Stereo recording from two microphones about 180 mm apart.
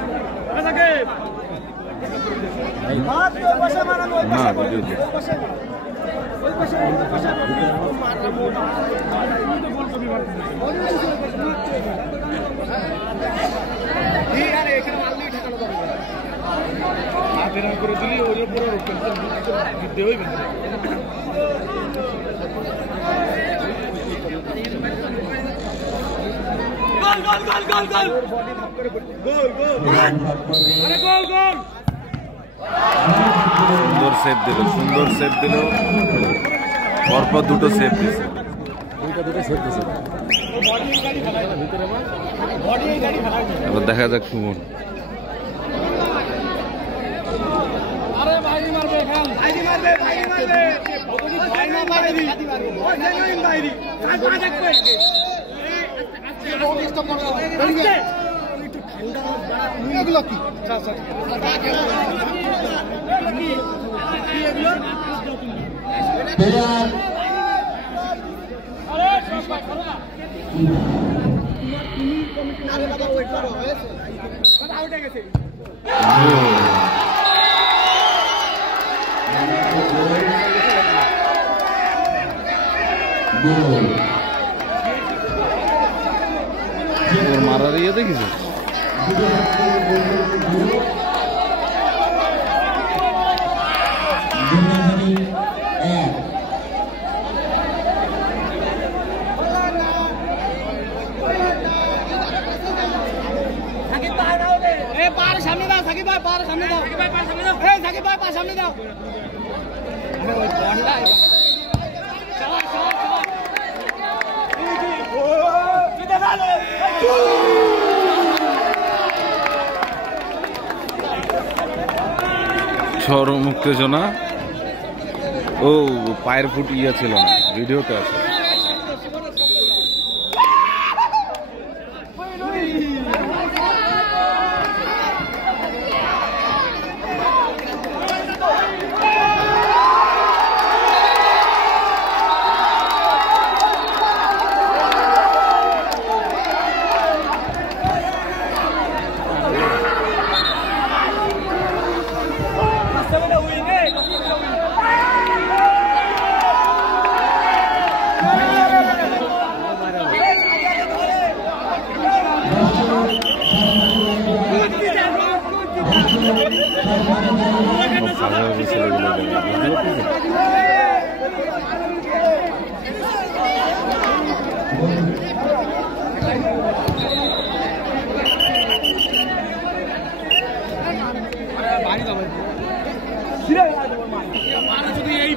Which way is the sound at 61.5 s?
60° left (ahead or behind).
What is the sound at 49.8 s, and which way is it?
Speech, 85° left.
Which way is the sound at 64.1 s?
65° left (ahead or behind).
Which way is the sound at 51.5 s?
45° left (ahead or behind).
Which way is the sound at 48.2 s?
65° left (ahead or behind).